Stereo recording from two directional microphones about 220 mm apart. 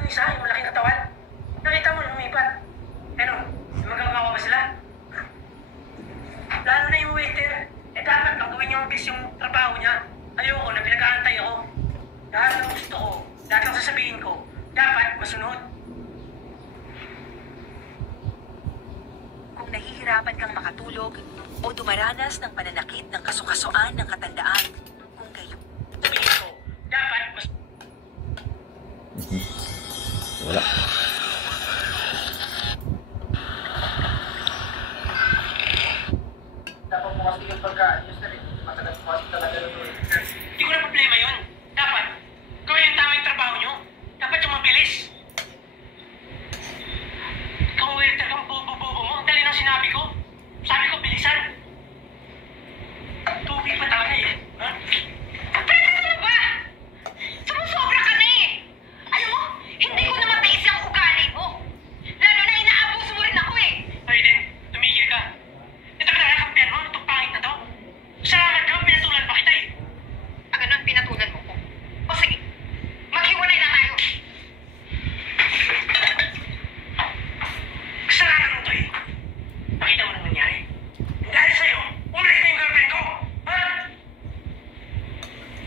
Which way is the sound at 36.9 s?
20° left (ahead or behind).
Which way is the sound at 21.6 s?
15° left (ahead or behind).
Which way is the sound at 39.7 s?
5° right (ahead or behind).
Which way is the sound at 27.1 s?
5° right (ahead or behind).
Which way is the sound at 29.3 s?
10° left (ahead or behind).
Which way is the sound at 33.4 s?
20° left (ahead or behind).